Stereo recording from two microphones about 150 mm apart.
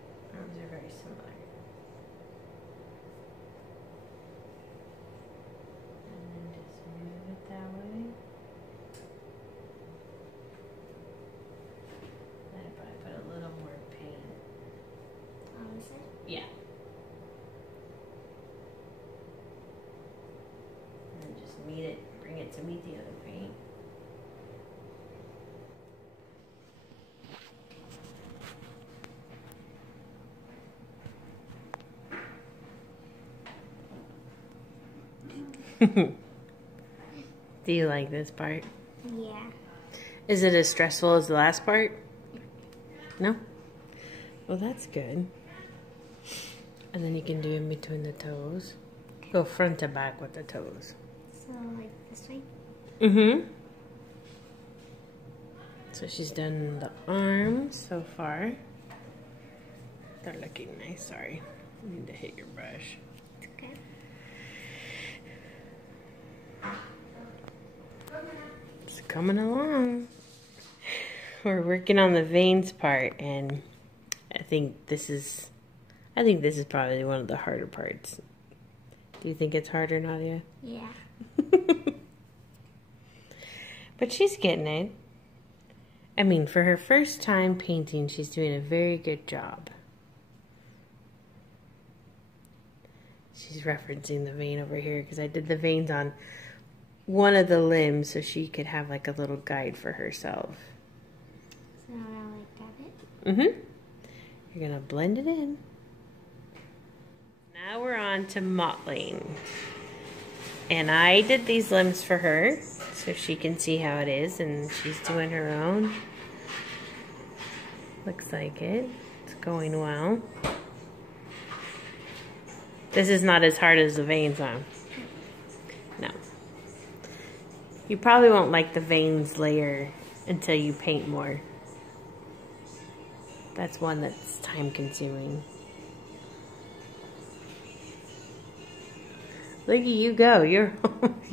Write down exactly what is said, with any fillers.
Arms are very similar. And then just move it that way. Then if I put a little more paint. On this side? Yeah. And then just meet it, bring it to meet the other paint. Do you like this part? Yeah. Is it as stressful as the last part? No? Well, that's good. And then you can do in between the toes. Go front to back with the toes. So, like this way? Mm-hmm. So she's done the arms so far. They're looking nice. Sorry. I need to hit your brush. Okay. It's coming along. We're working on the veins part, and I think this is I think this is probably one of the harder parts. Do you think it's harder, Nadia? Yeah. But she's getting it. I mean, for her first time painting, she's doing a very good job. She's referencing the vein over here because I did the veins on one of the limbs so she could have like a little guide for herself. So now I like dab it? Mm-hmm. You're going to blend it in. Now we're on to mottling. And I did these limbs for her so she can see how it is, and she's doing her own. Looks like it. It's going well. This is not as hard as the veins on. No. You probably won't like the veins layer until you paint more. That's one that's time consuming. Look at you go. You're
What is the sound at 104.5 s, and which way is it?
Speech, 40° left (ahead or behind).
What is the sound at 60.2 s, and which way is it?
Speech, 5° left (ahead or behind).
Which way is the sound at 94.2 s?
40° left (ahead or behind).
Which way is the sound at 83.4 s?
20° left (ahead or behind).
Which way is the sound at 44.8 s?
40° left (ahead or behind).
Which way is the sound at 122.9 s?
10° left (ahead or behind).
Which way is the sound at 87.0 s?
40° left (ahead or behind).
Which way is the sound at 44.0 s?
45° left (ahead or behind).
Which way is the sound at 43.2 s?
25° left (ahead or behind).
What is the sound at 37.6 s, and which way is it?
Speech, 10° left (ahead or behind).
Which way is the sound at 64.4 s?
10° left (ahead or behind).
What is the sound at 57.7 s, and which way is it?
A woman's voice, 15° left (ahead or behind).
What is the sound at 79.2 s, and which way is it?
A woman's voice, 35° left (ahead or behind).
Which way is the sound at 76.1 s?
50° left (ahead or behind).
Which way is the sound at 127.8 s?
15° left (ahead or behind).